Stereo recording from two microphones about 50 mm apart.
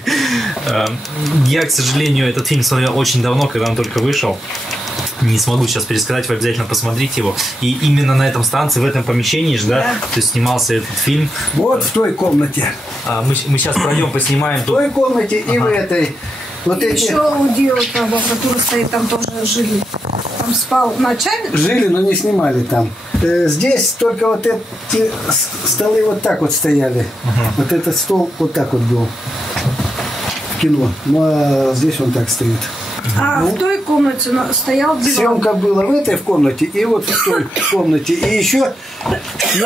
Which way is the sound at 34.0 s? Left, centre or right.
Centre.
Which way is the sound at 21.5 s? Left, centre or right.
Centre.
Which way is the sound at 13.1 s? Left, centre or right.
Left.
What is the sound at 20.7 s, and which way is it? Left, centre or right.
Speech, centre.